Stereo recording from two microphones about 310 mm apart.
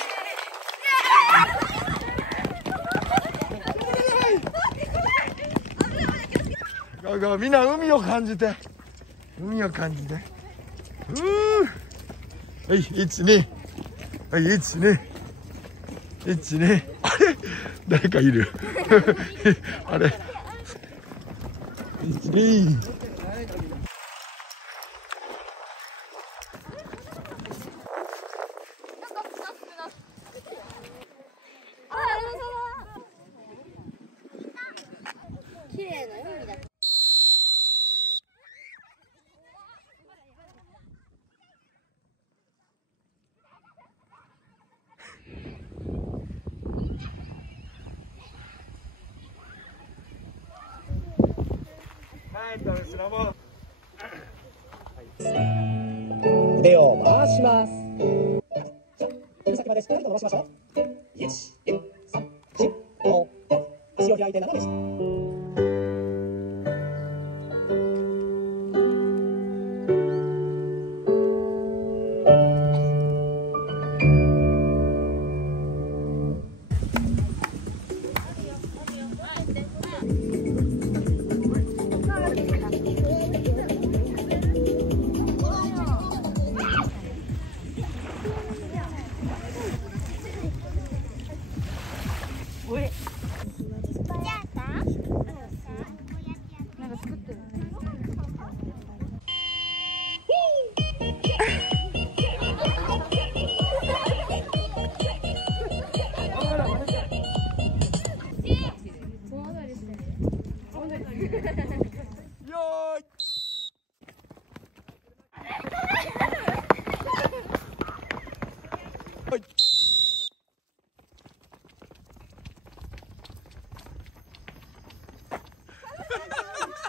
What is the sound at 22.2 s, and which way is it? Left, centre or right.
Speech, right.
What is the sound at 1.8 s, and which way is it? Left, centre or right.
Horse, centre.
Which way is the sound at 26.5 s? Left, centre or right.
Centre.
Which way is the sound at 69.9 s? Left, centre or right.
Centre.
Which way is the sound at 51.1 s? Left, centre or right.
Left.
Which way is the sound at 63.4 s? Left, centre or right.
Right.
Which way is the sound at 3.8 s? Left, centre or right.
Left.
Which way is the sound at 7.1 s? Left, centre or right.
Centre.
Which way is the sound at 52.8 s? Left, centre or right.
Centre.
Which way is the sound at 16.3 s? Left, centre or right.
Centre.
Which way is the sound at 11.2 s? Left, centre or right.
Centre.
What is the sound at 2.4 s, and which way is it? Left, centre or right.
Fowl, centre.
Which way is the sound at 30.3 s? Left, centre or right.
Centre.